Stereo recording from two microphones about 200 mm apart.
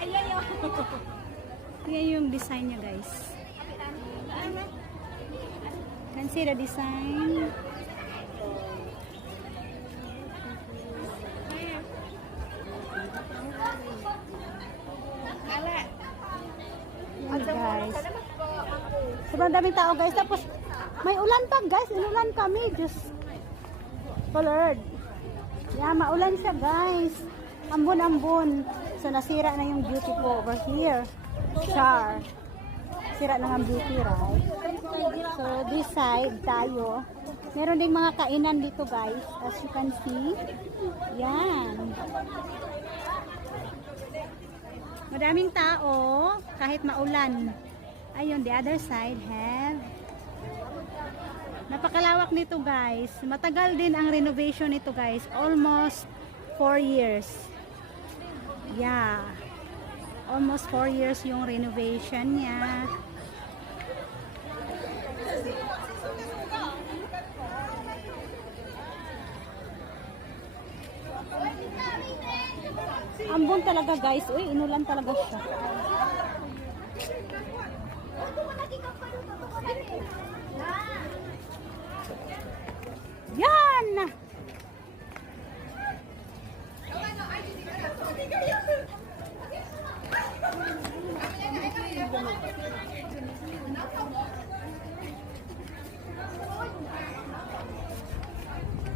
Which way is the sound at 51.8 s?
60° right (ahead or behind).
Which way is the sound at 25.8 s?
15° right (ahead or behind).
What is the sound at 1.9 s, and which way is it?
Speech, 50° right (ahead or behind).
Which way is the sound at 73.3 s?
25° right (ahead or behind).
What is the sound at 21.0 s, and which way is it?
Speech, 20° right (ahead or behind).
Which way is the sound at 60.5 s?
55° right (ahead or behind).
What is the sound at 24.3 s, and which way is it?
Speech, 15° right (ahead or behind).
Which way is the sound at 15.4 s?
30° left (ahead or behind).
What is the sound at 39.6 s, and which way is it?
A woman's voice, 20° right (ahead or behind).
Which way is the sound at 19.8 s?
15° right (ahead or behind).